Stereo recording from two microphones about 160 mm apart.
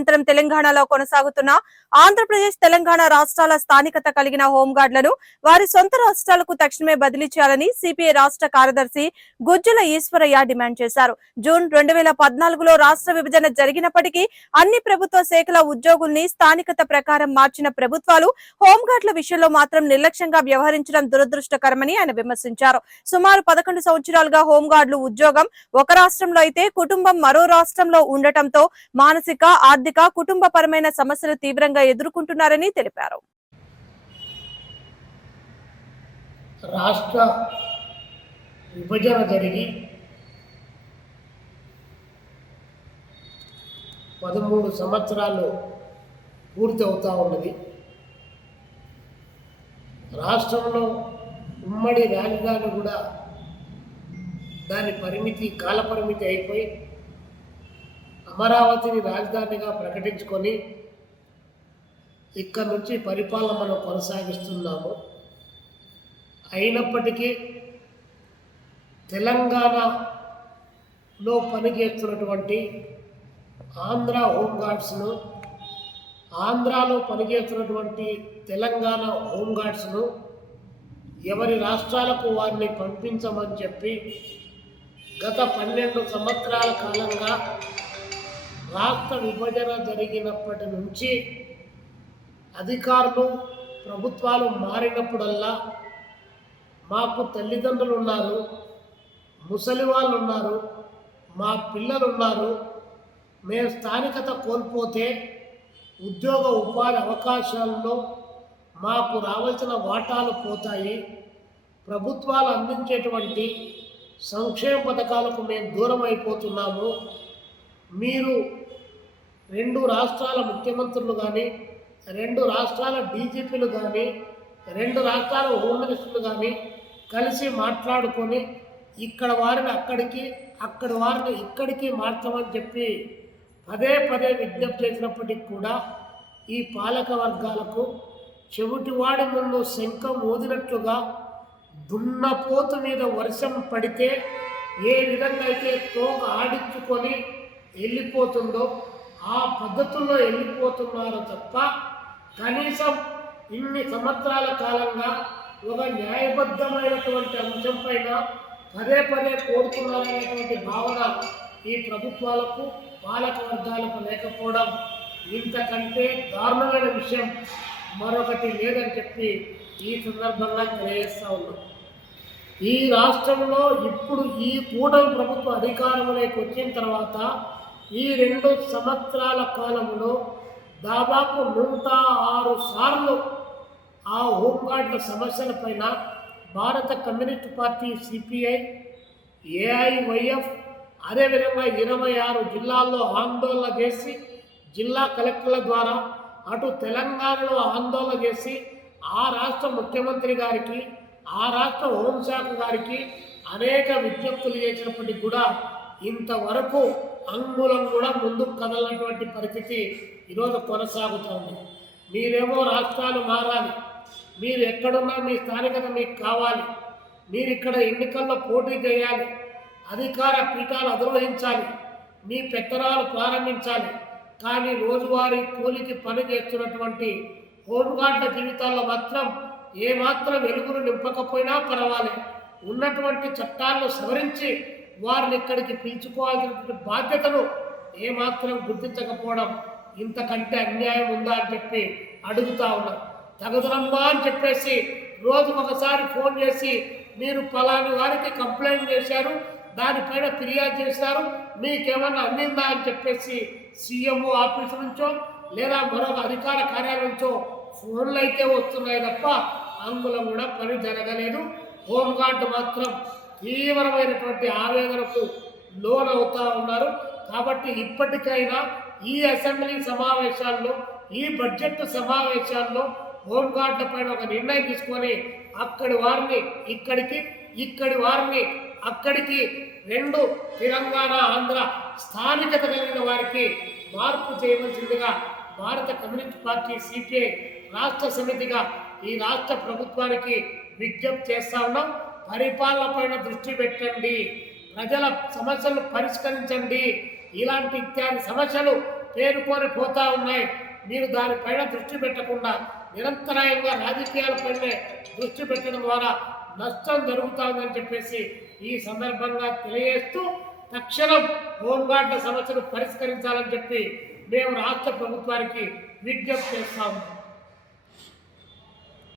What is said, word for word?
అనంతరం తెలంగాణలో కొనసాగుతున్న ఆంధ్రప్రదేశ్ తెలంగాణ రాష్ట్రాల స్థానికత కలిగిన హోంగార్డులను వారి సొంత రాష్ట్రాలకు తక్షణమే బదిలీ చేయాలని సిపిఐ రాష్ట్ర కార్యదర్శి గుజ్జుల ఈశ్వరయ్య డిమాండ్ చేశారు. జూన్ రెండు వేల పద్నాలుగులో రాష్ట్ర విభజన జరిగినప్పటికీ అన్ని ప్రభుత్వ శాఖల ఉద్యోగుల్ని స్థానికత ప్రకారం మార్చిన ప్రభుత్వాలు హోంగార్డుల విషయంలో మాత్రం నిర్లక్ష్యంగా వ్యవహరించడం దురదృష్టకరమని ఆయన విమర్శించారు. సుమారు పదకొండు సంవత్సరాలుగా హోంగార్డులు ఉద్యోగం ఒక రాష్ట్రంలో అయితే కుటుంబం మరో రాష్ట్రంలో ఉండటంతో మానసిక ఆర్థిక కుటుంబ పరమైన సమస్యలు తీవ్రంగా ఎదుర్కొంటున్నారని తెలిపారు. రాష్ట్ర విభజన జరిగి పదమూడు సంవత్సరాలు పూర్తి అవుతా ఉన్నది. రాష్ట్రంలో ఉమ్మడి రాజధాని కూడా దాని పరిమితి కాల పరిమితి అయిపోయి అమరావతిని రాజధానిగా ప్రకటించుకొని ఇక్కడ నుంచి పరిపాలన మనం కొనసాగిస్తున్నాము. అయినప్పటికీ తెలంగాణలో పనిచేస్తున్నటువంటి ఆంధ్ర హోంగార్డ్స్ను, ఆంధ్రాలో పనిచేస్తున్నటువంటి తెలంగాణ హోంగార్డ్స్ను ఎవరి రాష్ట్రాలకు వారిని పంపించమని చెప్పి గత పన్నెండు సంవత్సరాల కాలంగా రాష్ట్ర విభజన జరిగినప్పటి నుంచి అధికారులు ప్రభుత్వాలు మారినప్పుడల్లా మాకు తల్లిదండ్రులు ఉన్నారు, ముసలి వాళ్ళు ఉన్నారు, మా పిల్లలు ఉన్నారు, మేము స్థానికత కోల్పోతే ఉద్యోగ ఉపాధి అవకాశాల్లో మాకు రావాల్సిన వాటాలు పోతాయి, ప్రభుత్వాలు అందించేటువంటి సంక్షేమ పథకాలకు మేము దూరం అయిపోతున్నాము, మీరు రెండు రాష్ట్రాల ముఖ్యమంత్రులు కానీ, రెండు రాష్ట్రాల డీజీపీలు కానీ, రెండు రాష్ట్రాల హోమ్ మినిస్టర్లు కానీ కలిసి మాట్లాడుకొని ఇక్కడ వారిని అక్కడికి, అక్కడి వారిని ఇక్కడికి మార్చమని చెప్పి పదే పదే విజ్ఞప్తి చేసినప్పటికీ కూడా ఈ పాలక వర్గాలకు చెవిటివాడి ముందు శంఖం ఊదినట్లుగా దున్నపోతు మీద వర్షం పడితే ఏ విధంగా అయితే తోక ఆడించుకొని వెళ్ళిపోతుందో ఆ పద్ధతుల్లో వెళ్ళిపోతున్నారో తప్ప కనీసం ఇన్ని సంవత్సరాల కాలంగా ఒక న్యాయబద్ధమైనటువంటి అంశం పైన పదే పదే కోరుతున్నారనేటువంటి భావన ఈ ప్రభుత్వాలకు పాలక వర్గాలకు లేకపోవడం ఇంతకంటే దారుణమైన విషయం మరొకటి లేదని చెప్పి ఈ సందర్భంగా తెలియజేస్తా ఉన్నాం. ఈ రాష్ట్రంలో ఇప్పుడు ఈ కూటమి ప్రభుత్వ అధికారంలోకి వచ్చిన తర్వాత ఈ రెండు సంవత్సరాల కాలంలో దాదాపు నూట ఆరు సార్లు ఆ హోంగార్డుల సమస్యల పైన భారత కమ్యూనిస్ట్ పార్టీ సిపిఐ, ఏఐవైఎఫ్ అదేవిధంగా ఇరవై ఆరు జిల్లాల్లో ఆందోళన చేసి జిల్లా కలెక్టర్ల ద్వారా అటు తెలంగాణలో ఆందోళన చేసి ఆ రాష్ట్ర ముఖ్యమంత్రి గారికి, ఆ రాష్ట్ర హోంశాఖ గారికి అనేక విజ్ఞప్తులు చేసినప్పటికీ కూడా ఇంతవరకు అంగుళం కూడా ముందుకు కదలనటువంటి పరిస్థితి ఈరోజు కొనసాగుతోంది. మీరేమో రాష్ట్రాలు మారాలి, మీరు ఎక్కడున్నా మీ స్థానికత మీకు కావాలి, మీరు ఇక్కడ ఎన్నికల్లో పోటీ చేయాలి, అధికార పీఠాలు అధిరోహించాలి, మీ పెత్తనాలు ప్రారంభించాలి. కానీ రోజువారీ కూలికి పని చేస్తున్నటువంటి హోంగార్డుల జీవితాల్లో మాత్రం ఏమాత్రం వెలుగును నింపకపోయినా పర్వాలేదు, ఉన్నటువంటి చట్టాలను సవరించి వారిని ఇక్కడికి పిలుచుకోవాల్సినటువంటి బాధ్యతను ఏమాత్రం గుర్తించకపోవడం ఇంతకంటే అన్యాయం ఉందా అని చెప్పి అడుగుతా ఉన్నాం. తగుదనమ్మా అని చెప్పేసి రోజుకు ఒకసారి ఫోన్ చేసి మీరు ఫలాని వారికి కంప్లైంట్ చేశారు, దానిపైన ఫిర్యాదు చేశారు, మీకేమన్నా అందిందా అని చెప్పేసి సీఎంఓ ఆఫీసు నుంచో లేదా మరొక అధికార కార్యాలయం నుంచో ఫోన్లు అయితే వస్తున్నాయి తప్ప అంగుళం కూడా పని జరగలేదు. హోంగార్డు మాత్రం తీవ్రమైనటువంటి ఆవేదనకు లోనవుతూ ఉన్నారు. కాబట్టి ఇప్పటికైనా ఈ అసెంబ్లీ సమావేశాల్లో, ఈ బడ్జెట్ సమావేశాల్లో హోంగార్డుల పైన ఒక నిర్ణయం తీసుకొని అక్కడి వారిని ఇక్కడికి, ఇక్కడి వారిని అక్కడికి, రెండు తెలంగాణ ఆంధ్ర స్థానికత కలిగిన వారికి మార్పు చేయవలసిందిగా భారత కమ్యూనిస్ట్ పార్టీ సిపిఐ రాష్ట్ర సమితిగా ఈ రాష్ట్ర ప్రభుత్వానికి విజ్ఞప్తి చేస్తా ఉన్నాం. పరిపాలన పైన దృష్టి పెట్టండి, ప్రజల సమస్యలు పరిష్కరించండి. ఇలాంటి ఇత్యాది సమస్యలు పేరుకొని పోతా ఉన్నాయి. మీరు దానిపైన దృష్టి పెట్టకుండా నిరంతరాయంగా రాజకీయాలపైనే దృష్టి పెట్టడం ద్వారా నష్టం జరుగుతుందని చెప్పేసి ఈ సందర్భంగా తెలియజేస్తూ తక్షణం హోంగార్డుల సమస్యను పరిష్కరించాలని చెప్పి మేము రాష్ట్ర ప్రభుత్వానికి విజ్ఞప్తి చేస్తాము.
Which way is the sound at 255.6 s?
5° left (ahead or behind).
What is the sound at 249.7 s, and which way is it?
Speech, 5° left (ahead or behind).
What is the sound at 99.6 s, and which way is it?
A man's voice, centre (ahead or behind).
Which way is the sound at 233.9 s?
35° left (ahead or behind).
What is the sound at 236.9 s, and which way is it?
Speech, 5° left (ahead or behind).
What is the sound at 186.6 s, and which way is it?
A man's voice, centre (ahead or behind).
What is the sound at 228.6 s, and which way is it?
Speech, 5° left (ahead or behind).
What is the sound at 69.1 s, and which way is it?
A man's voice, centre (ahead or behind).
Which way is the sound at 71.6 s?
Centre (ahead or behind).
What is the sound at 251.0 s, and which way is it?
A man's voice, 5° left (ahead or behind).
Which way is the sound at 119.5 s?
Centre (ahead or behind).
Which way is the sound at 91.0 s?
Centre (ahead or behind).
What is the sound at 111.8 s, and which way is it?
A man's voice, centre (ahead or behind).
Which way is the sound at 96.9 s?
Centre (ahead or behind).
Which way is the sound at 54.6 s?
Centre (ahead or behind).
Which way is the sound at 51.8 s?
Centre (ahead or behind).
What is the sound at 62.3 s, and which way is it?
A man's voice, centre (ahead or behind).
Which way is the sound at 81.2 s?
Centre (ahead or behind).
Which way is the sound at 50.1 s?
Centre (ahead or behind).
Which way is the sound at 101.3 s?
Centre (ahead or behind).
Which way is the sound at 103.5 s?
Centre (ahead or behind).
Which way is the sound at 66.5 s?
Centre (ahead or behind).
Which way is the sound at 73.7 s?
Centre (ahead or behind).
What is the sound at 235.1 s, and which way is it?
Speech, 5° left (ahead or behind).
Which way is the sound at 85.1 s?
Centre (ahead or behind).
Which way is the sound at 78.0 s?
Centre (ahead or behind).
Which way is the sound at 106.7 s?
Centre (ahead or behind).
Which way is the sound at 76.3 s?
Centre (ahead or behind).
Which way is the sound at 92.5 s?
Centre (ahead or behind).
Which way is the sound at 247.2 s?
5° left (ahead or behind).